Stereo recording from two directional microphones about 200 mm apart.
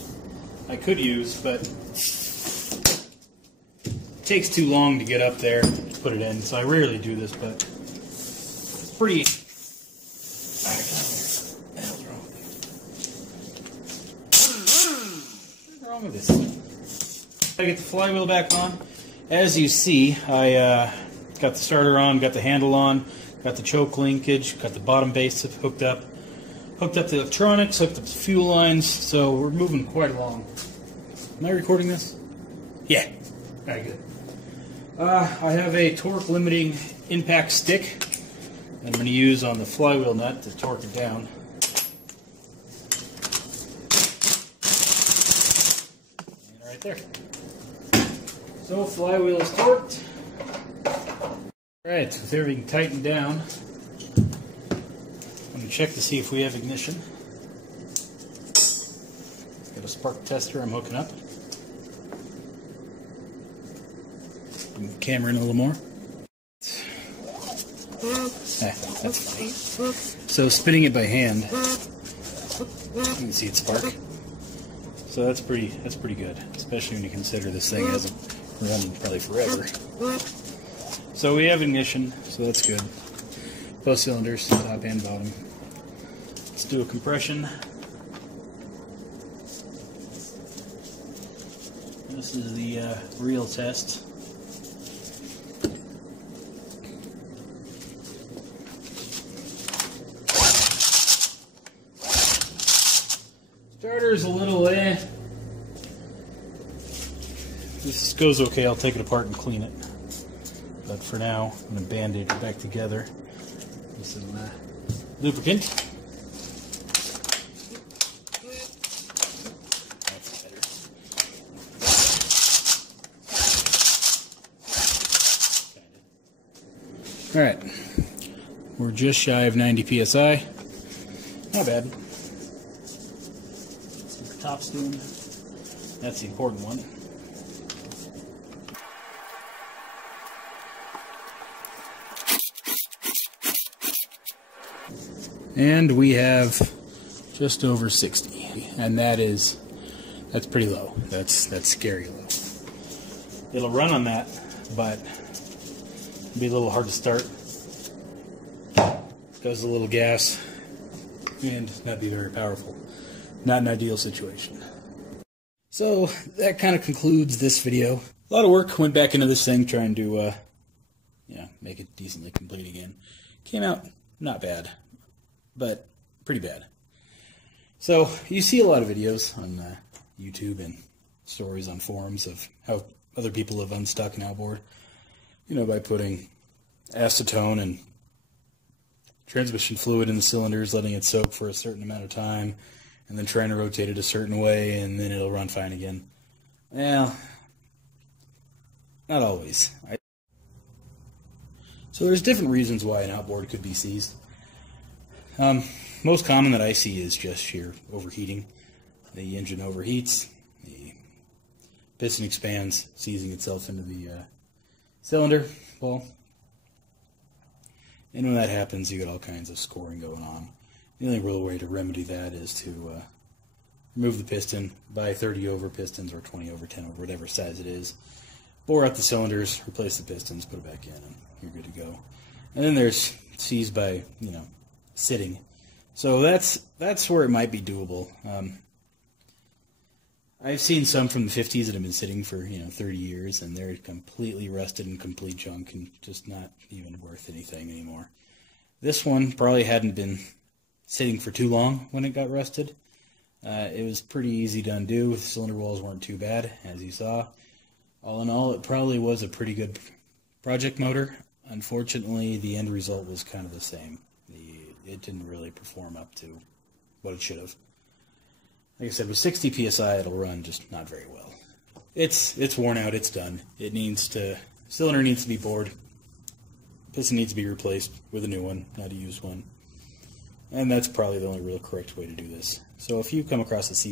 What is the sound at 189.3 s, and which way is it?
Speech, 55° left (ahead or behind).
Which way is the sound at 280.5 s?
50° left (ahead or behind).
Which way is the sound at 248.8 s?
55° left (ahead or behind).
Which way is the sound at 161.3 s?
30° left (ahead or behind).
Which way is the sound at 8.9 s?
30° left (ahead or behind).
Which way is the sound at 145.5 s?
50° left (ahead or behind).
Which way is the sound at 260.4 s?
55° left (ahead or behind).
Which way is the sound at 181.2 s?
55° left (ahead or behind).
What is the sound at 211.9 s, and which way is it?
Speech, 55° left (ahead or behind).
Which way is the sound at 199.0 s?
55° left (ahead or behind).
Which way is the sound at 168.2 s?
30° left (ahead or behind).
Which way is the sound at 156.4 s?
35° left (ahead or behind).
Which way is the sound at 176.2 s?
25° left (ahead or behind).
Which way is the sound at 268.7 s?
55° left (ahead or behind).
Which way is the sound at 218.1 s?
55° left (ahead or behind).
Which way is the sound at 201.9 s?
45° left (ahead or behind).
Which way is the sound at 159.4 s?
55° left (ahead or behind).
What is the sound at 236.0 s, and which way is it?
Speech, 55° left (ahead or behind).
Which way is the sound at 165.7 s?
45° left (ahead or behind).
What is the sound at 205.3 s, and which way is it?
Speech, 55° left (ahead or behind).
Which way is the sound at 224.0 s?
60° left (ahead or behind).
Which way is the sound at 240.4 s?
55° left (ahead or behind).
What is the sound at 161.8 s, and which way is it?
Speech, 25° left (ahead or behind).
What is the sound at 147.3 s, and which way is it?
Speech, 25° left (ahead or behind).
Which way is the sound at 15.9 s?
35° left (ahead or behind).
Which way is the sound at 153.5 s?
35° left (ahead or behind).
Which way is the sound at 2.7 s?
40° left (ahead or behind).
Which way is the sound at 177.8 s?
50° left (ahead or behind).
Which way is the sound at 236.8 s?
55° left (ahead or behind).